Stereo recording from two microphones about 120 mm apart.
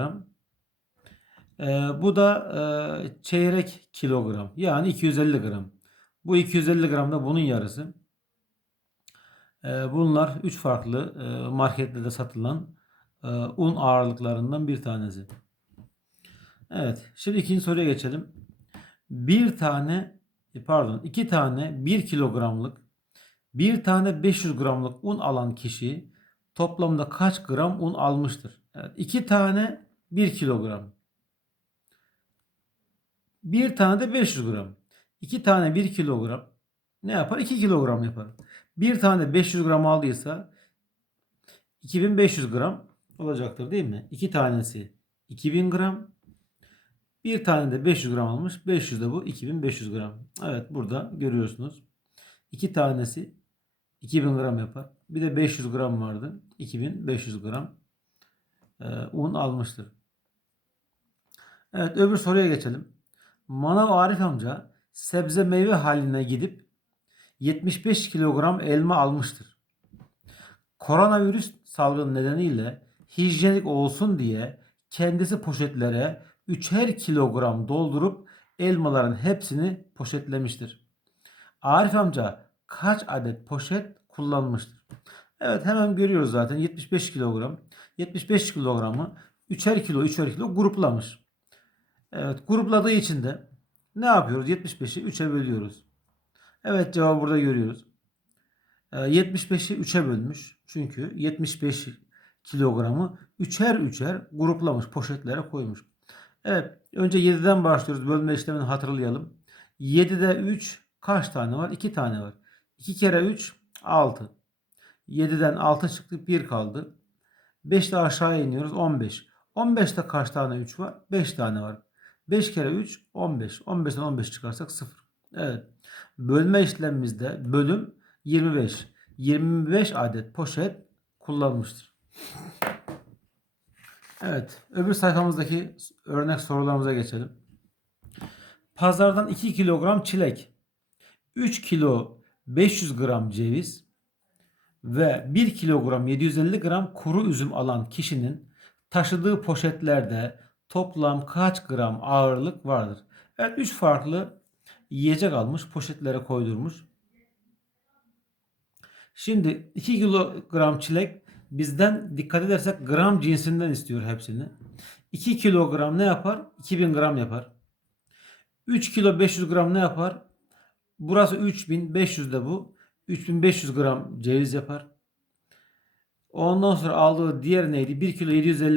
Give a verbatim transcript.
Ee, bu da e, çeyrek kilogram. Yani iki yüz elli gram. Bu iki yüz elli gram da bunun yarısı. Ee, bunlar üç farklı e, marketlerde satılan e, un ağırlıklarından bir tanesi. Evet. Şimdi ikinci soruya geçelim. Bir tane pardon iki tane bir kilogramlık, bir tane beş yüz gramlık un alan kişi toplamda kaç gram un almıştır? Evet. iki tane bir kilogram. Bir tane de beş yüz gram. iki tane bir kilogram ne yapar? iki kilogram yapar. Bir tane beş yüz gram aldıysa iki bin beş yüz gram olacaktır değil mi? iki tanesi iki bin gram. Bir tane de beş yüz gram almış. beş yüz de bu iki bin beş yüz gram. Evet, burada görüyorsunuz. iki tanesi iki bin gram yapar. Bir de beş yüz gram vardı. iki bin beş yüz gram e, un almıştır. Evet, öbür soruya geçelim. Manav Arif amca sebze meyve haline gidip yetmiş beş kilogram elma almıştır. Koronavirüs salgını nedeniyle hijyenik olsun diye kendisi poşetlere üçer kilogram doldurup elmaların hepsini poşetlemiştir. Arif amca kaç adet poşet kullanmıştır? Evet, hemen görüyoruz zaten yetmiş beş kilogram. yetmiş beş kilogramı üçer kilo üçer kilo gruplamış. Evet, grupladığı için de ne yapıyoruz? yetmiş beşi üçe bölüyoruz. Evet, cevabı burada görüyoruz. yetmiş beşi üçe bölmüş. Çünkü yetmiş beş kilogramı üçer üçer gruplamış, poşetlere koymuş. Evet, önce yediden başlıyoruz. Bölme işlemini hatırlayalım. yedide üç kaç tane var? iki tane var. iki kere üç altı. yediden altı çıktı, bir kaldı. beşte aşağıya iniyoruz, on beş. on beşte kaç tane üç var? beş tane var. beş kere üç on beş. on beşten on beş çıkarsak sıfır. Evet. Bölme işlemimizde bölüm yirmi beş. yirmi beş adet poşet kullanmıştır. Evet. Öbür sayfamızdaki örnek sorularımıza geçelim. Pazardan iki kilogram çilek, üç kilo beş yüz gram ceviz ve bir kilogram yedi yüz elli gram kuru üzüm alan kişinin taşıdığı poşetlerde toplam kaç gram ağırlık vardır? Evet, üç farklı yiyecek almış, poşetlere koydurmuş. Şimdi iki kilogram çilek bizden, dikkat edersek, gram cinsinden istiyor hepsini. iki kilogram ne yapar? iki bin gram yapar. üç kilo beş yüz gram ne yapar? Burası üç bin beş yüz de bu. üç bin beş yüz gram ceviz yapar. Ondan sonra aldığı diğer neydi? bir kilo yedi yüz elli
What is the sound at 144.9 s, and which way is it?
Speech, 50° left (ahead or behind).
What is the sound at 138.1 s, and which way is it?
Speech, 50° left (ahead or behind).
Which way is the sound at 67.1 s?
35° left (ahead or behind).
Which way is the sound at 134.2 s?
30° left (ahead or behind).